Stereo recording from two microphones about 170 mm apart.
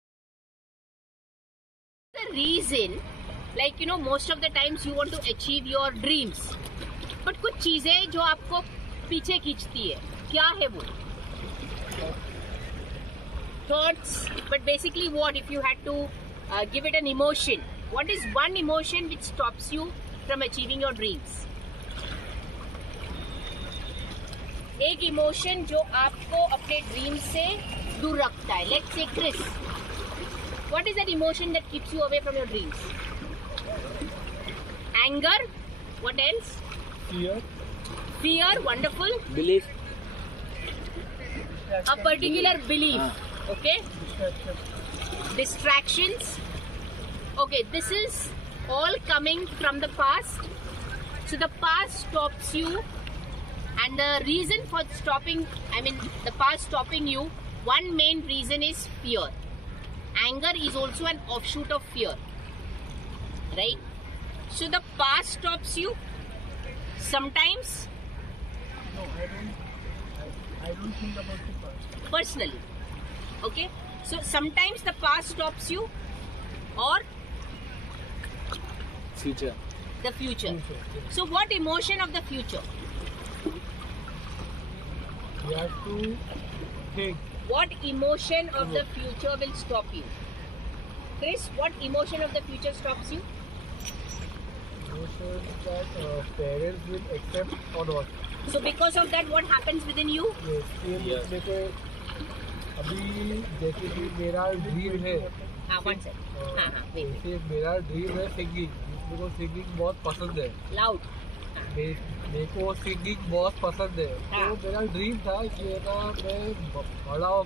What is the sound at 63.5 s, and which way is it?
Speech, 5° left (ahead or behind).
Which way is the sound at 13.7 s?
40° right (ahead or behind).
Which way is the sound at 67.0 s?
5° left (ahead or behind).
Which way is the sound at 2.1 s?
5° left (ahead or behind).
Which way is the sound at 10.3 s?
20° right (ahead or behind).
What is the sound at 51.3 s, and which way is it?
Speech, centre (ahead or behind).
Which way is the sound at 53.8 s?
5° left (ahead or behind).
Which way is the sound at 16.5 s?
15° left (ahead or behind).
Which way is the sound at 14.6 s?
25° left (ahead or behind).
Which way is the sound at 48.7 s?
5° left (ahead or behind).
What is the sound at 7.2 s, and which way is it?
Speech, centre (ahead or behind).